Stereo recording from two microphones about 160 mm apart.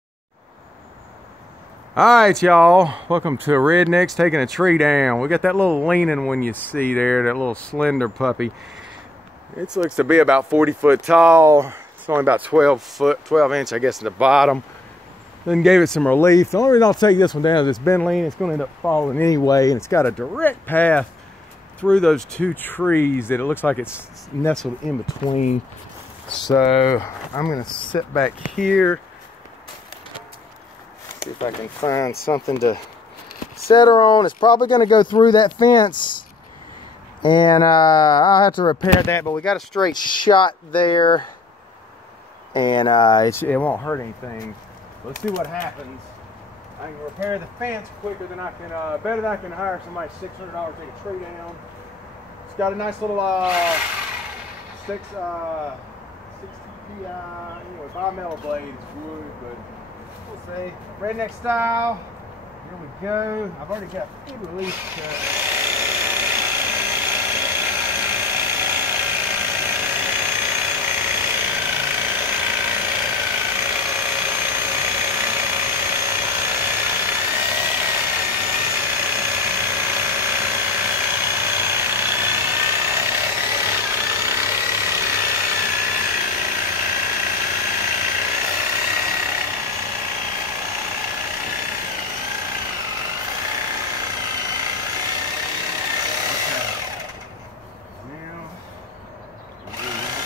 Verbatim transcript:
Alright, y'all, welcome to Rednecks Taking a Tree Down. We got that little leaning one you see there, that little slender puppy. It looks to be about forty foot tall. It's only about twelve foot, twelve inch, I guess, in the bottom. Then gave it some relief. The only reason I'll take this one down is it's been lean. It's going to end up falling anyway, and it's got a direct path through those two trees that it looks like it's nestled in between. So I'm going to sit back here. See if I can find something to set her on. It's probably going to go through that fence, and uh, I'll have to repair that, but we got a straight shot there, and uh, it's, it won't hurt anything. Let's see what happens. I can repair the fence quicker than I can, uh, better than I can hire somebody six hundred dollars to take a tree down. It's got a nice little uh, six, uh, sixty P I, anyway, bimetal blade. It's wood, but we'll see. Redneck style. Here we go. I've already got a good release cut.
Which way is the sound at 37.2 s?
30° left (ahead or behind).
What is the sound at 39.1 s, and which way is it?
Speech, 15° left (ahead or behind).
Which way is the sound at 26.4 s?
25° left (ahead or behind).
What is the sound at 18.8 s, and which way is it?
Speech, 20° left (ahead or behind).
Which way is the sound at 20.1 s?
10° left (ahead or behind).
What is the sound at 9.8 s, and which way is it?
Speech, 5° right (ahead or behind).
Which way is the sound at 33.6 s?
30° left (ahead or behind).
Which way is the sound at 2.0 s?
Centre (ahead or behind).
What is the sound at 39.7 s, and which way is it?
Speech, 25° left (ahead or behind).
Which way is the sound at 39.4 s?
5° left (ahead or behind).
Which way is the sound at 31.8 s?
20° left (ahead or behind).